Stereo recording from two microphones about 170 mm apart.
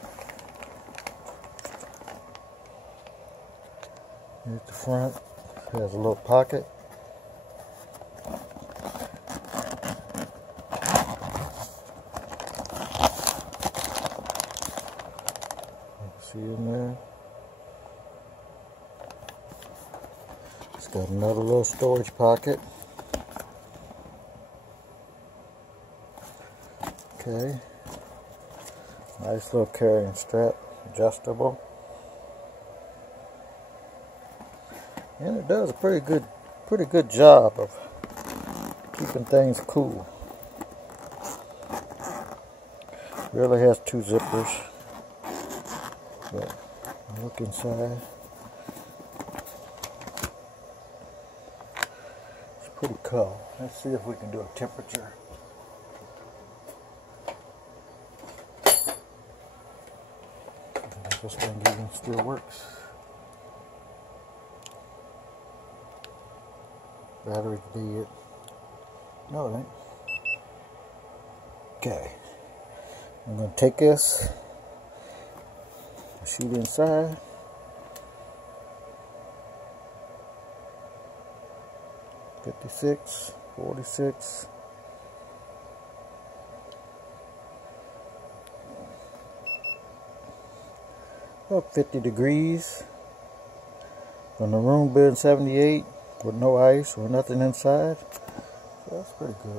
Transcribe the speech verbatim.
Here's the front. It has a little pocket. See in there. It's got another little storage pocket. Okay. Nice little carrying strap, adjustable. And it does a pretty good pretty good job of keeping things cool. Really has two zippers. But look inside. It's pretty cool. Let's see if we can do a temperature. This thing even still works. Battery's dead. No, it ain't. Okay. I'm going to take this, shoot inside. fifty-six, forty-six. About fifty degrees. From the room being seventy-eight with no ice or nothing inside. So that's pretty good.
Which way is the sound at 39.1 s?
15° right (ahead or behind).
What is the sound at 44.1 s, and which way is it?
Speech, 10° left (ahead or behind).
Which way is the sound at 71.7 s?
15° right (ahead or behind).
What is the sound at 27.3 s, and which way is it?
Speech, 20° right (ahead or behind).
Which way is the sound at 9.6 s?
5° left (ahead or behind).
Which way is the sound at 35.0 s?
20° right (ahead or behind).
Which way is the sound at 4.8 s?
10° right (ahead or behind).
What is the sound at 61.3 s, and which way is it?
Speech, 60° right (ahead or behind).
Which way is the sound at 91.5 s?
15° right (ahead or behind).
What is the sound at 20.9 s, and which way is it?
Speech, 15° right (ahead or behind).